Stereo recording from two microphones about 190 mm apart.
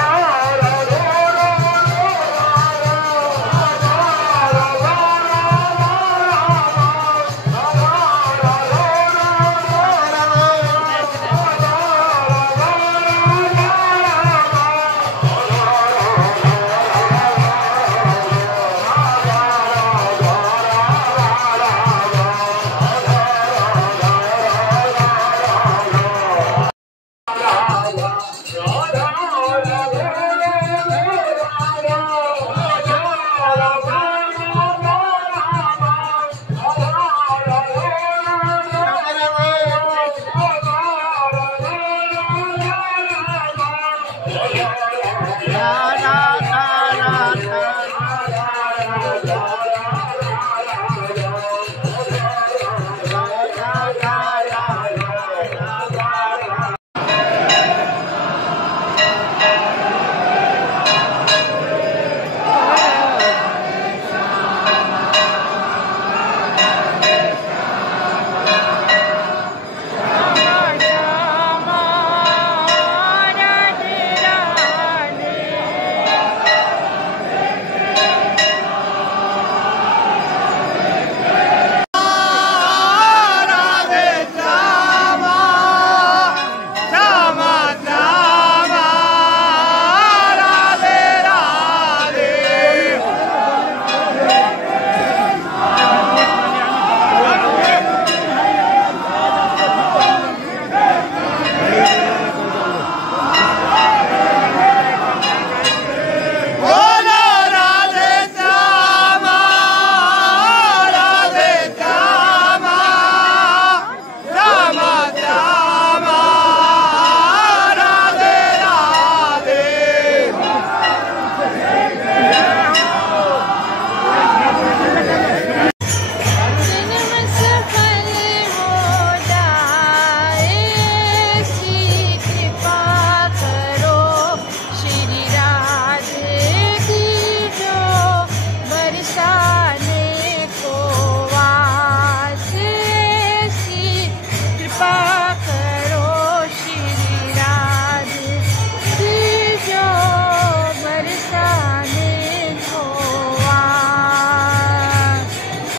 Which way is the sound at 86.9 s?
5° left (ahead or behind).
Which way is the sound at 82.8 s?
Centre (ahead or behind).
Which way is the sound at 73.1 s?
10° left (ahead or behind).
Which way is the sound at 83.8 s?
Centre (ahead or behind).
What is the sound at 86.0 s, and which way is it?
Music, 5° left (ahead or behind).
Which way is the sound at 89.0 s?
Centre (ahead or behind).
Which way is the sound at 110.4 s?
5° left (ahead or behind).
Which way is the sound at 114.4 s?
Centre (ahead or behind).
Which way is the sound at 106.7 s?
5° left (ahead or behind).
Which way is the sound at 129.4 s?
20° left (ahead or behind).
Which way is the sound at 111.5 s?
5° left (ahead or behind).